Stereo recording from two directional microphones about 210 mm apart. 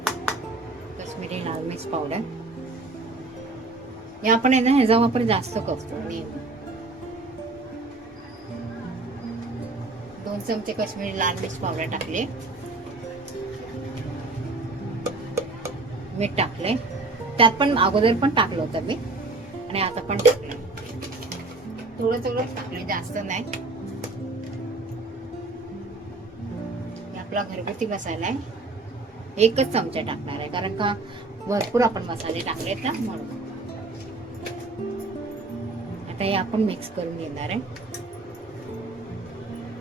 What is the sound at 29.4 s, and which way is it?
A woman's voice, 30° right (ahead or behind).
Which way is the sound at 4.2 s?
35° right (ahead or behind).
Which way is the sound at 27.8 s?
35° right (ahead or behind).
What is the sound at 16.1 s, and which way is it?
A woman's voice, 30° right (ahead or behind).